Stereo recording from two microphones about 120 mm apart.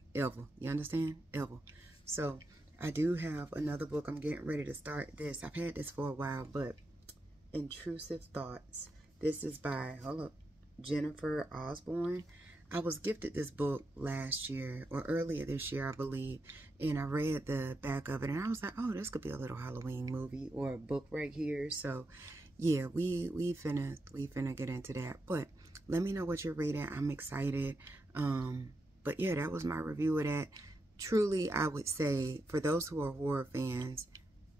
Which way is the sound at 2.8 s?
20° right (ahead or behind).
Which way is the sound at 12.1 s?
20° right (ahead or behind).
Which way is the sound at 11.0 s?
Centre (ahead or behind).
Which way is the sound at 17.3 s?
20° right (ahead or behind).